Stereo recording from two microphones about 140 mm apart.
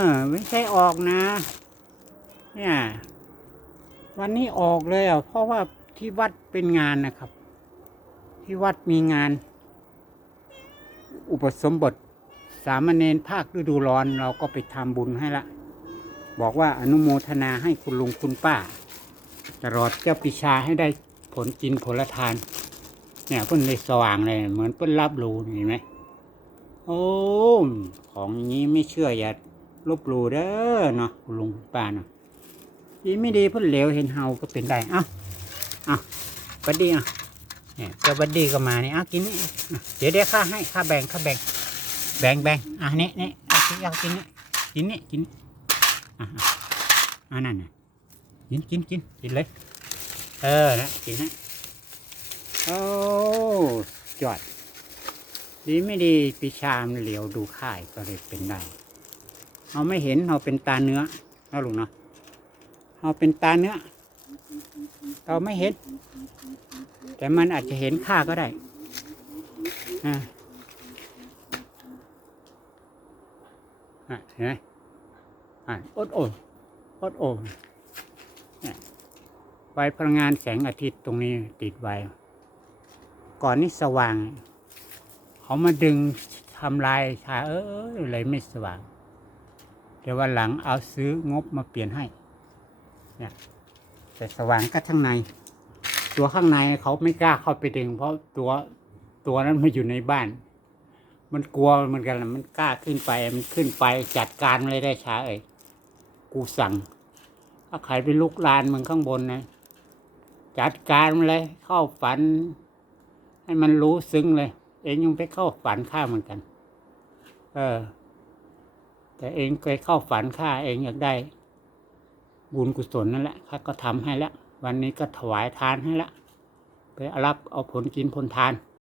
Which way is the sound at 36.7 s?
20° right (ahead or behind).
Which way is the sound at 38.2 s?
10° right (ahead or behind).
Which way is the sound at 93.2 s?
20° left (ahead or behind).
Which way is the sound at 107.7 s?
10° left (ahead or behind).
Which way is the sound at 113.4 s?
5° left (ahead or behind).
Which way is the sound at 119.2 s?
5° left (ahead or behind).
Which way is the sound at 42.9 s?
Centre (ahead or behind).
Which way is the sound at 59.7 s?
10° left (ahead or behind).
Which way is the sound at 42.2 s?
Centre (ahead or behind).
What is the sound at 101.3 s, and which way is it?
Speech, 10° left (ahead or behind).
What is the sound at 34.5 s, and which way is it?
Speech, 10° right (ahead or behind).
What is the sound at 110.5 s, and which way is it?
Speech, 10° left (ahead or behind).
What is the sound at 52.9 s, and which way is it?
Speech, centre (ahead or behind).